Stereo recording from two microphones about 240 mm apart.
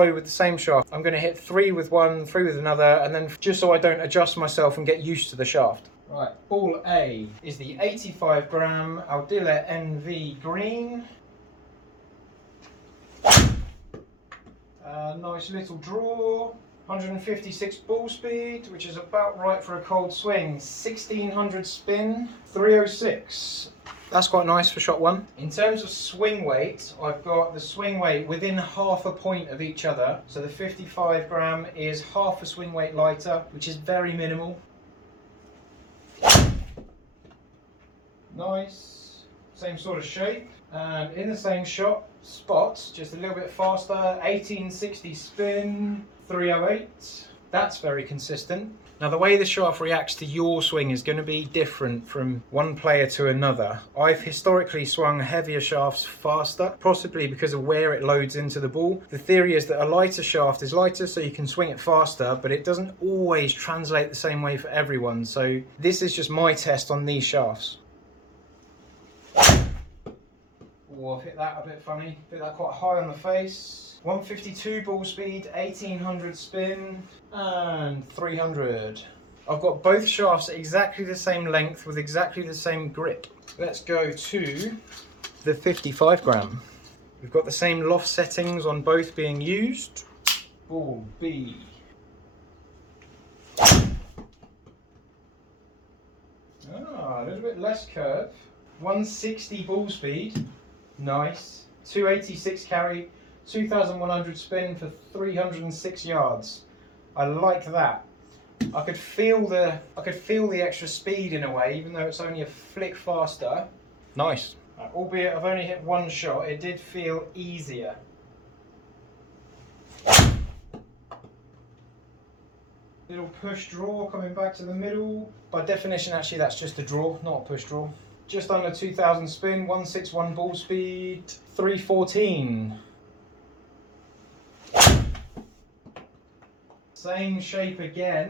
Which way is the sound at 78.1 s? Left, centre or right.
Centre.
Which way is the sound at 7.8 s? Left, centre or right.
Centre.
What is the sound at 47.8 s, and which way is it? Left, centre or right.
Speech, centre.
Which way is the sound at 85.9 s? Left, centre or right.
Centre.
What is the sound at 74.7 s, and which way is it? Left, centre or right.
Speech, centre.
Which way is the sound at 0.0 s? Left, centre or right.
Centre.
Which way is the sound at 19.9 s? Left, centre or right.
Centre.